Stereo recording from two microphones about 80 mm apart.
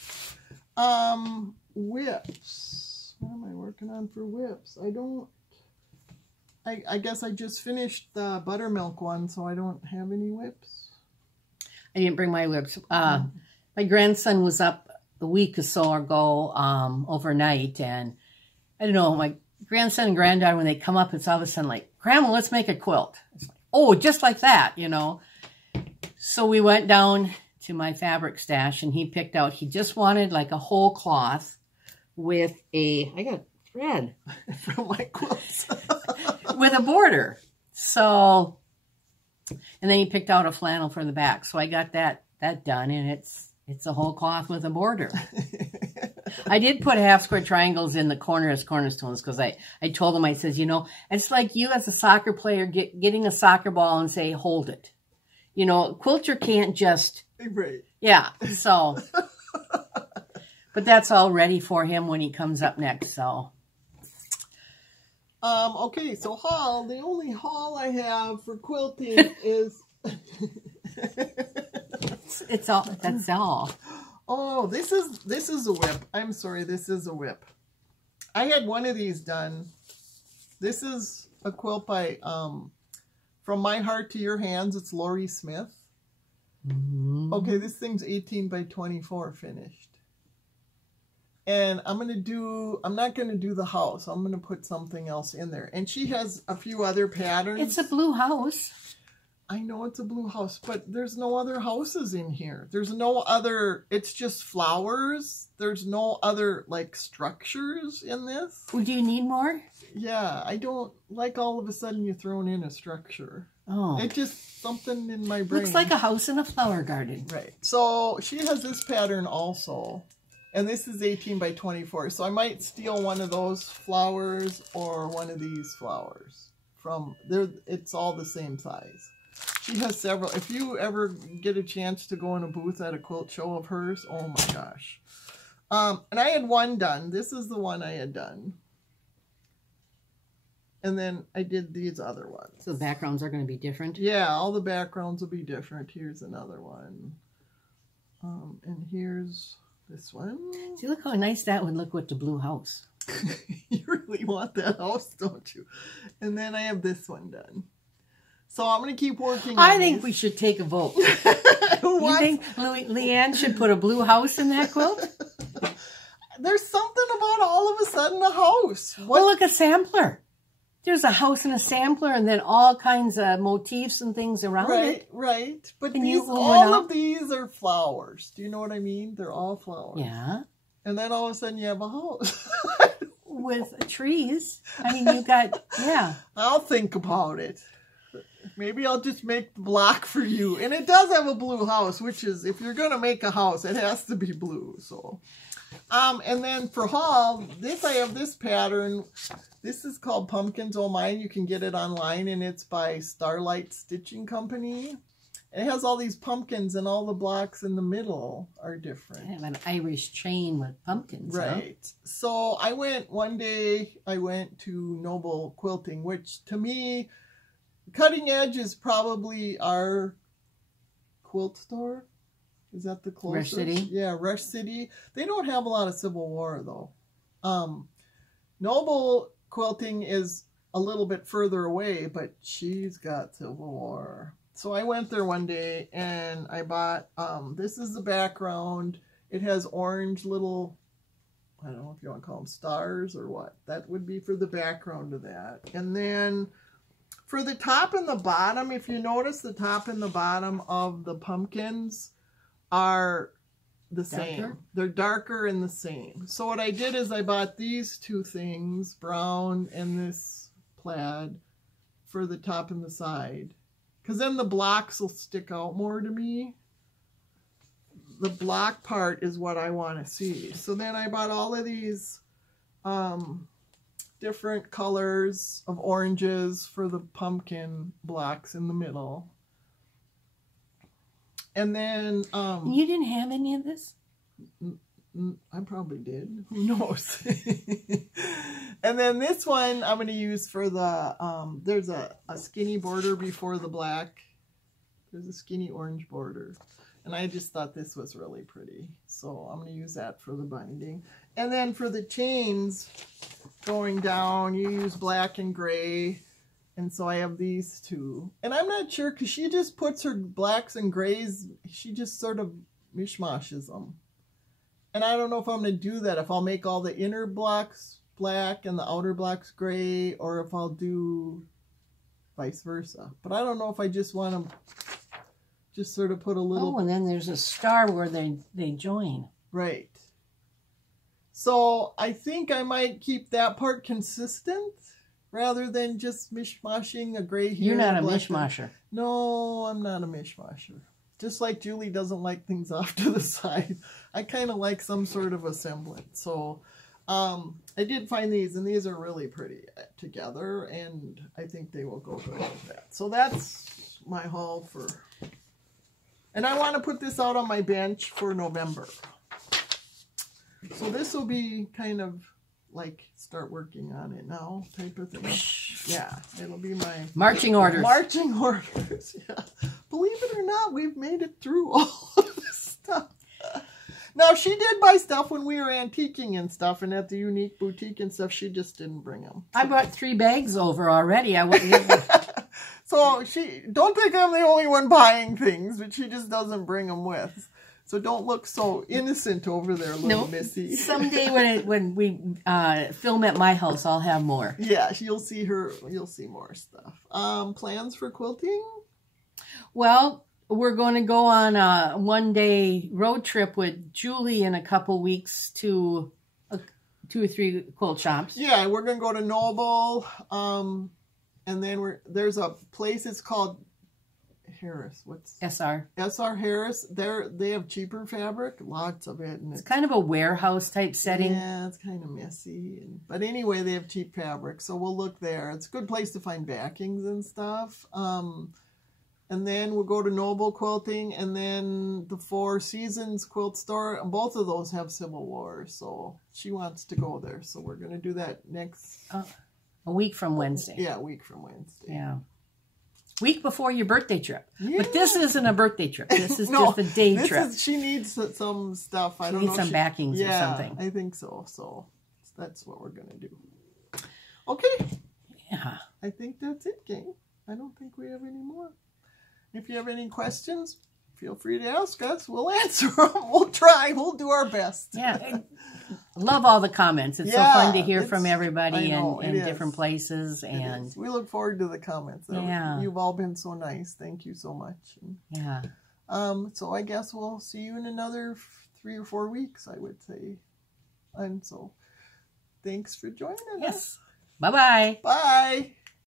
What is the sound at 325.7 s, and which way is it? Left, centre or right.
Speech, left.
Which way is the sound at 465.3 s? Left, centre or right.
Left.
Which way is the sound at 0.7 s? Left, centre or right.
Left.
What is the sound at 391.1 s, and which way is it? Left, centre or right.
Speech, right.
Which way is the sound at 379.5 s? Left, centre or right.
Right.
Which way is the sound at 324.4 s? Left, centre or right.
Right.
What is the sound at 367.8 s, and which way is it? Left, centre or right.
Speech, left.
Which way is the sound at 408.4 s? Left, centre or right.
Left.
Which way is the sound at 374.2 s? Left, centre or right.
Left.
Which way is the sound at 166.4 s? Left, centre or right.
Left.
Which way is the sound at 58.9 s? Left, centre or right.
Left.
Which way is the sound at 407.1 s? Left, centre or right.
Right.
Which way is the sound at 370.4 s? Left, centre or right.
Left.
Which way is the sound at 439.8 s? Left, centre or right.
Right.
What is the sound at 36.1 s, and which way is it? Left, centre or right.
Chuckle, left.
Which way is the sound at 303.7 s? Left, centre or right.
Left.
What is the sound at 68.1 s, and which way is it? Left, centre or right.
Speech, left.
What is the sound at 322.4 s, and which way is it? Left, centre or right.
Speech, left.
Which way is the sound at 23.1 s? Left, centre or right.
Right.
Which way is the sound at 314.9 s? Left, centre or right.
Left.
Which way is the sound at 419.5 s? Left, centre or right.
Right.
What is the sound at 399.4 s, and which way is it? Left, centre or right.
Speech, right.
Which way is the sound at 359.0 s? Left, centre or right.
Left.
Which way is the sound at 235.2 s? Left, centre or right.
Left.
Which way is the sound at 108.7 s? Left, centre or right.
Right.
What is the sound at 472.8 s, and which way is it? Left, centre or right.
Speech, left.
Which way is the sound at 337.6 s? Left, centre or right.
Right.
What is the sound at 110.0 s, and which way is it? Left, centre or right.
Speech, left.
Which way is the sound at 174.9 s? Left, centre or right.
Left.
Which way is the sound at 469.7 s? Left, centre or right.
Right.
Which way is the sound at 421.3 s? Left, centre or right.
Left.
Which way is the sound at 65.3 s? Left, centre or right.
Left.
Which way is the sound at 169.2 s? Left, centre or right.
Right.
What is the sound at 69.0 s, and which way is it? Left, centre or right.
Speech, right.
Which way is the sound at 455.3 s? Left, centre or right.
Right.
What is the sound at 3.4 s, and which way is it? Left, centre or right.
Speech, left.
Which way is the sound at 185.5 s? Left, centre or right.
Left.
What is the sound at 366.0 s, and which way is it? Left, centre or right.
Speech, left.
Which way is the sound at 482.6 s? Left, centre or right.
Left.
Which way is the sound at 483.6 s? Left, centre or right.
Right.